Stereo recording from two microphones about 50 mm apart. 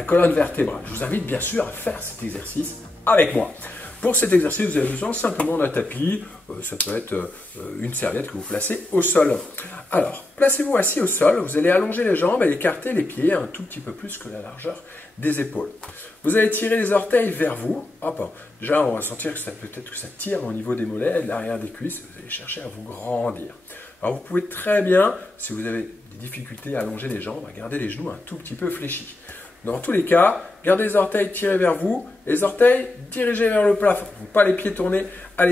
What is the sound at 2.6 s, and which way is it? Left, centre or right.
Speech, left.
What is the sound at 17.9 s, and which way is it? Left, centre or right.
Speech, left.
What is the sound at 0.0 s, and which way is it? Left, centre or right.
Speech, left.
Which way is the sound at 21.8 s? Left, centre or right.
Left.